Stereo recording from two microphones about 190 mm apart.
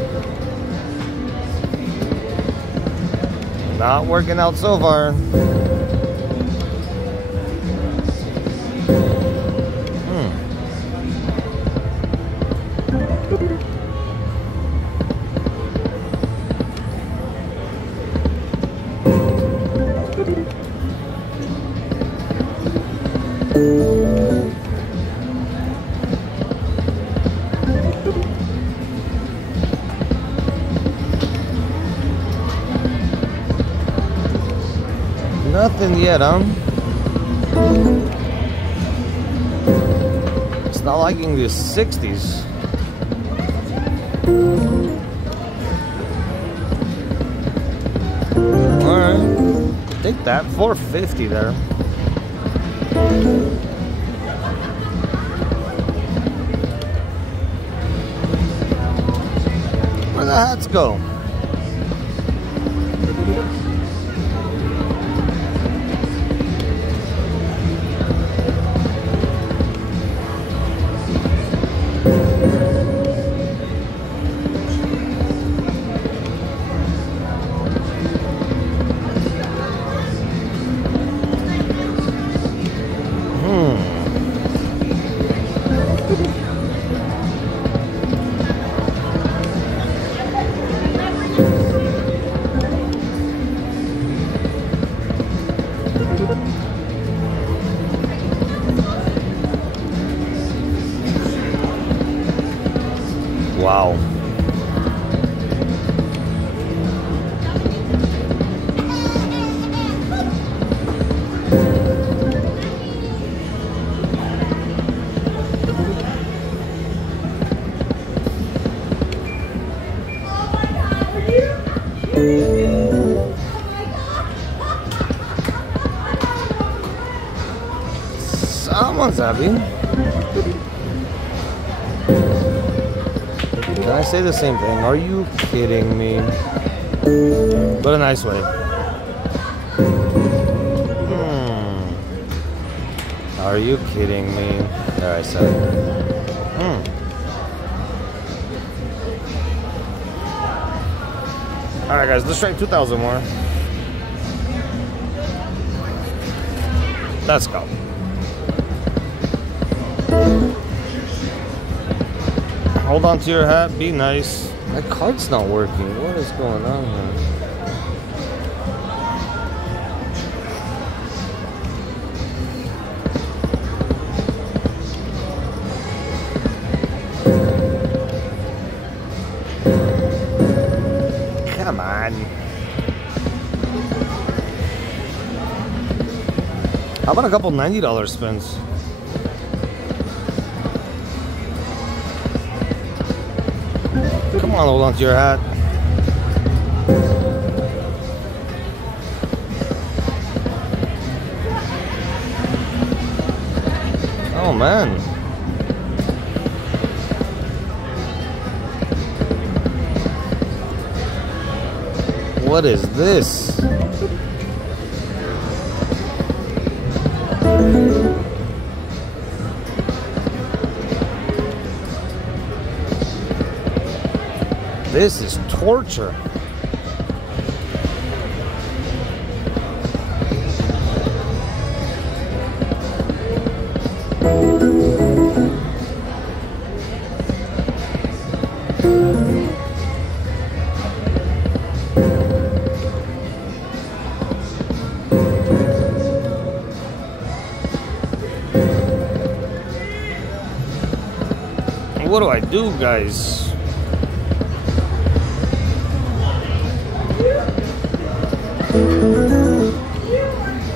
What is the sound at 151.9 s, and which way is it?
Speech, 30° right (ahead or behind).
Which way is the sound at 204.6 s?
25° right (ahead or behind).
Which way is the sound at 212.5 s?
25° right (ahead or behind).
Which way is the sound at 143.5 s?
20° right (ahead or behind).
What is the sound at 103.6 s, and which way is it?
Music, 25° right (ahead or behind).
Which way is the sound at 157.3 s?
25° right (ahead or behind).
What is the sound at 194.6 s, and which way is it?
Speech, 35° right (ahead or behind).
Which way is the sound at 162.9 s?
30° right (ahead or behind).